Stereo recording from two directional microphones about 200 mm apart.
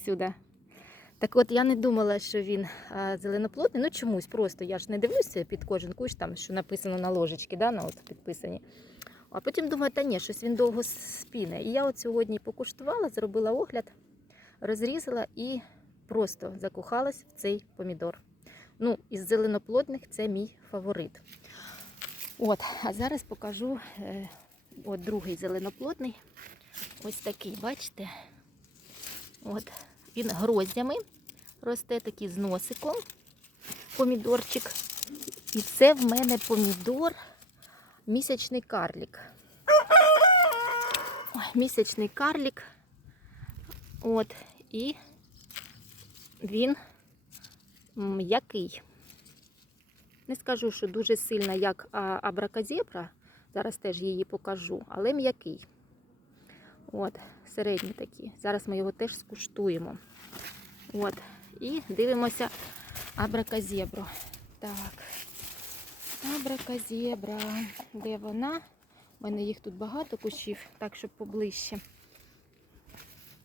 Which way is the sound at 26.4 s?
45° right (ahead or behind).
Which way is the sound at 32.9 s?
10° left (ahead or behind).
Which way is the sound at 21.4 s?
15° left (ahead or behind).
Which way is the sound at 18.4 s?
20° left (ahead or behind).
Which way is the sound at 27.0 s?
Centre (ahead or behind).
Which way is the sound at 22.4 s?
20° left (ahead or behind).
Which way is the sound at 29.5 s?
Centre (ahead or behind).